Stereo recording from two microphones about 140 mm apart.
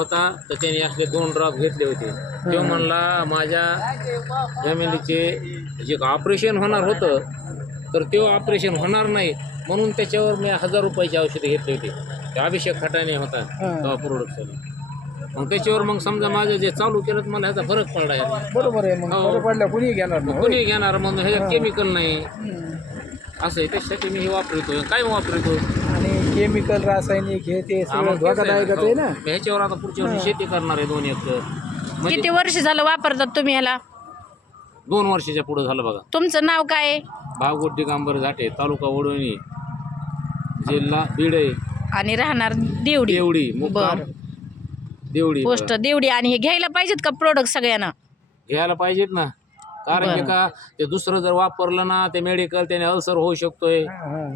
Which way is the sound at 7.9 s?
60° right (ahead or behind).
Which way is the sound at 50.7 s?
20° right (ahead or behind).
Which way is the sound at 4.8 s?
20° right (ahead or behind).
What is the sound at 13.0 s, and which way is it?
Speech, 30° right (ahead or behind).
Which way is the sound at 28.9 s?
20° right (ahead or behind).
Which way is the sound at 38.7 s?
20° right (ahead or behind).